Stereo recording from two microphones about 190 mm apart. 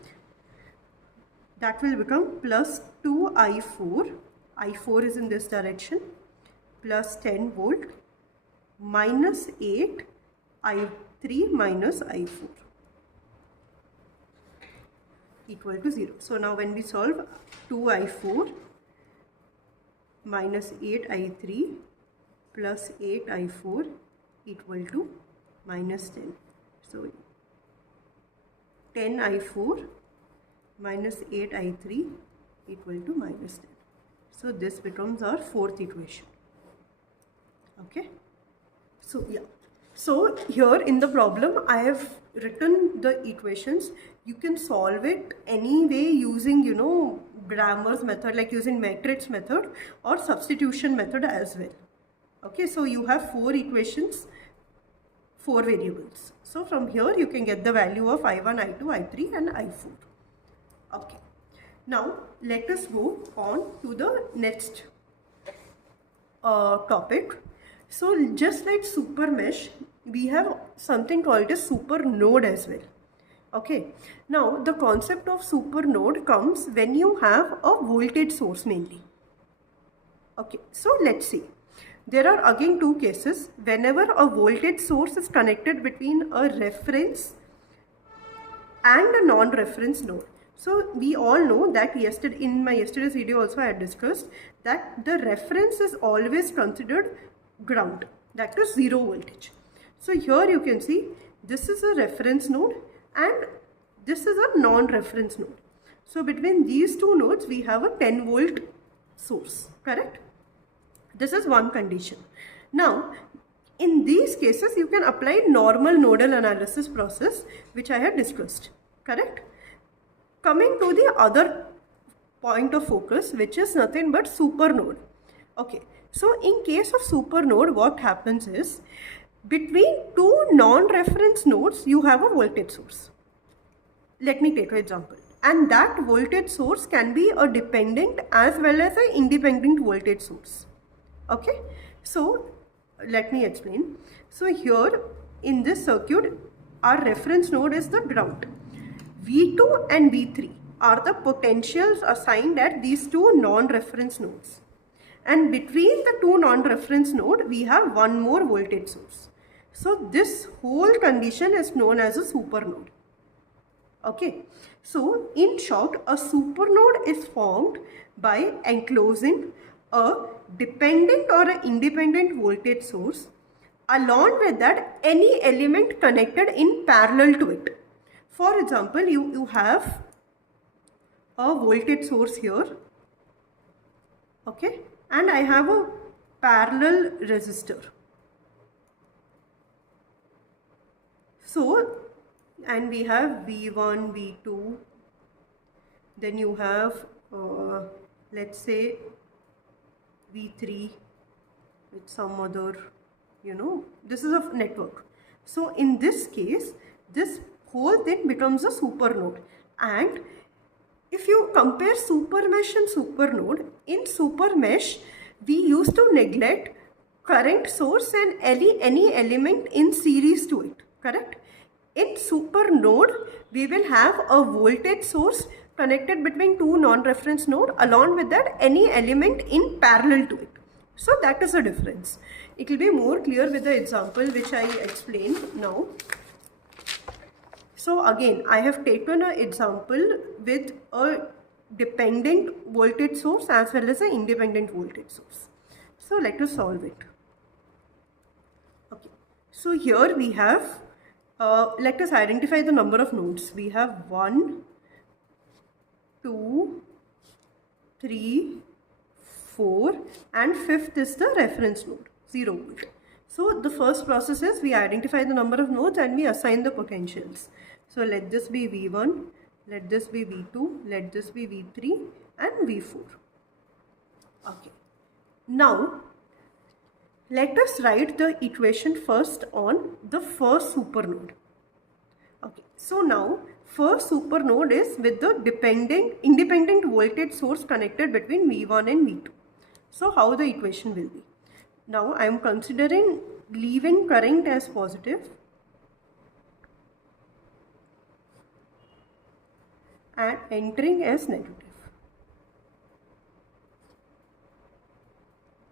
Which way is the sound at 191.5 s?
60° right (ahead or behind).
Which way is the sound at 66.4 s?
65° right (ahead or behind).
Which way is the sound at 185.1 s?
60° right (ahead or behind).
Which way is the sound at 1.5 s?
60° right (ahead or behind).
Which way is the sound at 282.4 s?
60° right (ahead or behind).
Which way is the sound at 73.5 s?
65° right (ahead or behind).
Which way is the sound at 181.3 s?
60° right (ahead or behind).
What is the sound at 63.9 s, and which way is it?
A woman's voice, 65° right (ahead or behind).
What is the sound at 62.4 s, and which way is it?
A woman's voice, 65° right (ahead or behind).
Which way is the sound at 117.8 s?
65° right (ahead or behind).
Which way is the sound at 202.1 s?
60° right (ahead or behind).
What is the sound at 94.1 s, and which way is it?
A woman's voice, 60° right (ahead or behind).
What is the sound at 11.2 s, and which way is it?
A woman's voice, 60° right (ahead or behind).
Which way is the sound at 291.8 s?
60° right (ahead or behind).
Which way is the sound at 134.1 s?
65° right (ahead or behind).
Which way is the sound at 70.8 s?
65° right (ahead or behind).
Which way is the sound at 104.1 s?
60° right (ahead or behind).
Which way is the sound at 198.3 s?
60° right (ahead or behind).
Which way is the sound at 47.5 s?
65° right (ahead or behind).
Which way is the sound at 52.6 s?
65° right (ahead or behind).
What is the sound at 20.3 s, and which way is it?
A woman's voice, 60° right (ahead or behind).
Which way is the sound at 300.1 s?
55° right (ahead or behind).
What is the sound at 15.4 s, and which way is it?
A woman's voice, 60° right (ahead or behind).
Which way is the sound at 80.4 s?
65° right (ahead or behind).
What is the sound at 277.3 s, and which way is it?
A woman's voice, 65° right (ahead or behind).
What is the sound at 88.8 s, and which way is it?
A woman's voice, 60° right (ahead or behind).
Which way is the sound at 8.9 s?
60° right (ahead or behind).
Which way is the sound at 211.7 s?
70° right (ahead or behind).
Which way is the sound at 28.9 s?
60° right (ahead or behind).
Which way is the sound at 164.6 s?
60° right (ahead or behind).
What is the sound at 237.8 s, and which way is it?
A woman's voice, 70° right (ahead or behind).